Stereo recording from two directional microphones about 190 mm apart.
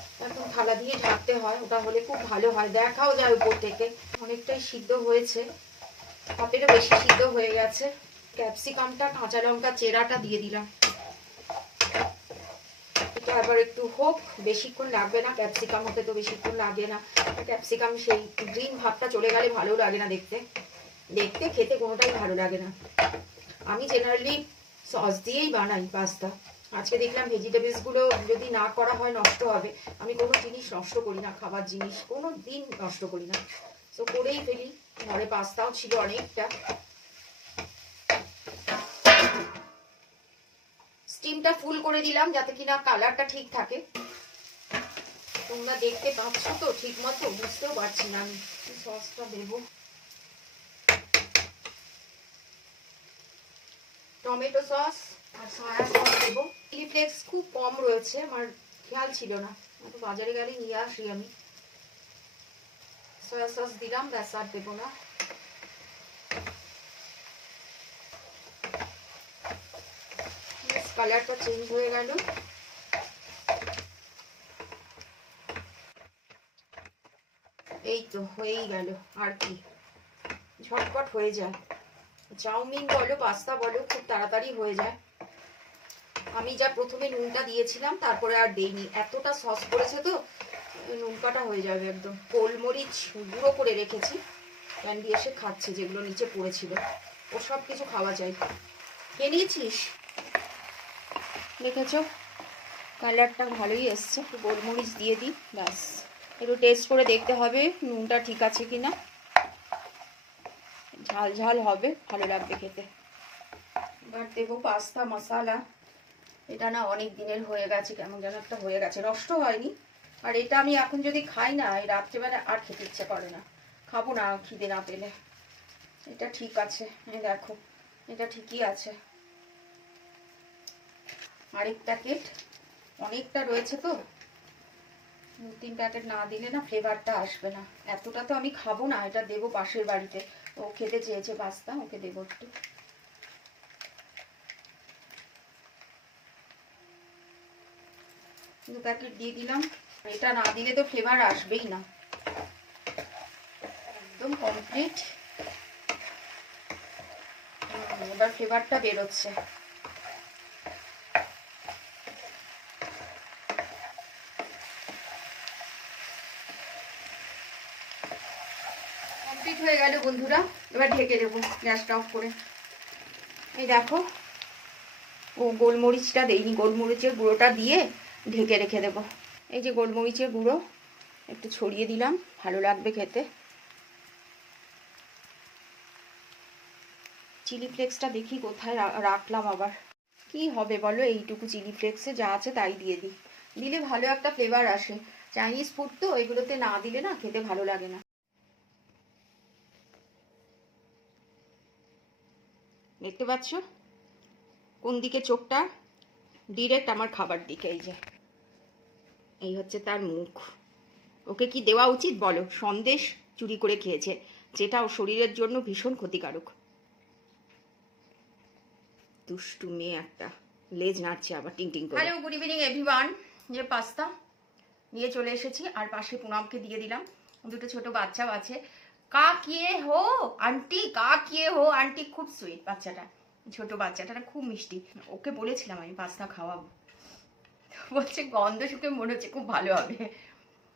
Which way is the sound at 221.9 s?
5° right (ahead or behind).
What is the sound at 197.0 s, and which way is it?
Speech, 10° right (ahead or behind).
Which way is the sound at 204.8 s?
25° left (ahead or behind).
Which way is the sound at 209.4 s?
25° left (ahead or behind).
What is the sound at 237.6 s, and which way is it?
A woman's voice, 5° right (ahead or behind).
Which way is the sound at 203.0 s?
25° left (ahead or behind).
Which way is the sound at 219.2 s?
20° left (ahead or behind).